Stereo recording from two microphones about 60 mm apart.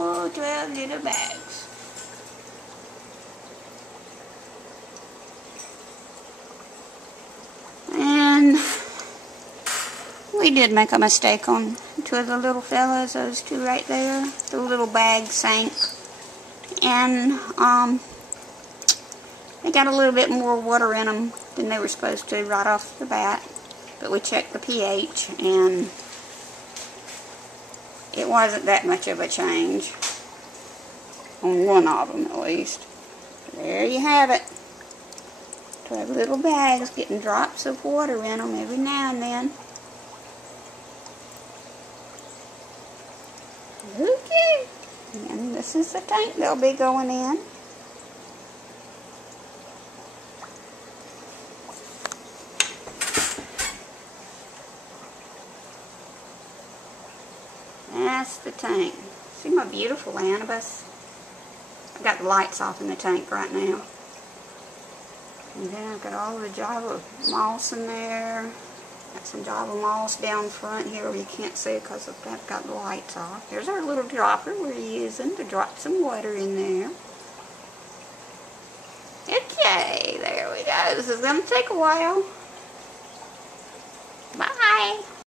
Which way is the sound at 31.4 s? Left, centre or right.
Right.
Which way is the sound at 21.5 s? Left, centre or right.
Right.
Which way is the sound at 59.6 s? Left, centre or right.
Right.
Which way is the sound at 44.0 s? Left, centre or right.
Right.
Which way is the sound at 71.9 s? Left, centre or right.
Centre.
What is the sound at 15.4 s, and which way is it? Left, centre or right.
Speech, right.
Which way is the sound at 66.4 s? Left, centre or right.
Right.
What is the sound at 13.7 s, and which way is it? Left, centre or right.
A woman's voice, right.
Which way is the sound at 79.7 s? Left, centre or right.
Right.